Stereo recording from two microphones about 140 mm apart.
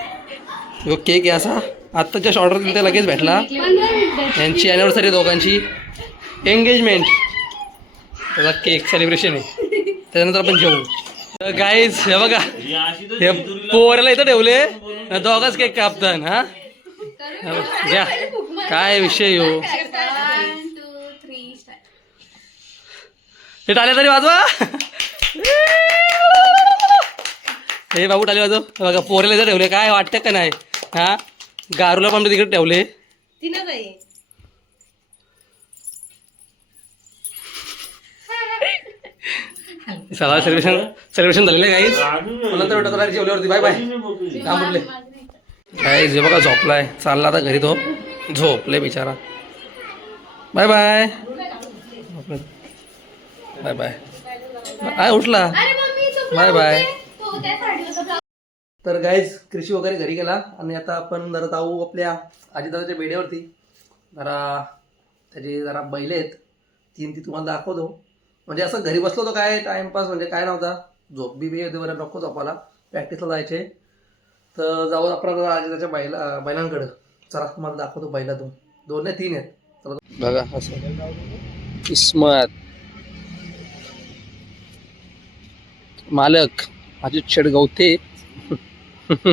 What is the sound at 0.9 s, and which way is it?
Speech, 5° right (ahead or behind).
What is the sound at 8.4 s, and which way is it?
Speech, centre (ahead or behind).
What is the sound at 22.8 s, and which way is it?
Speech, 5° right (ahead or behind).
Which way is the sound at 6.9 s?
5° left (ahead or behind).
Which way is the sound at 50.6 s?
15° right (ahead or behind).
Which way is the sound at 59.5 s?
15° right (ahead or behind).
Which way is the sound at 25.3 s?
Centre (ahead or behind).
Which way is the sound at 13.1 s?
15° right (ahead or behind).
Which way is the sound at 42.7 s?
15° right (ahead or behind).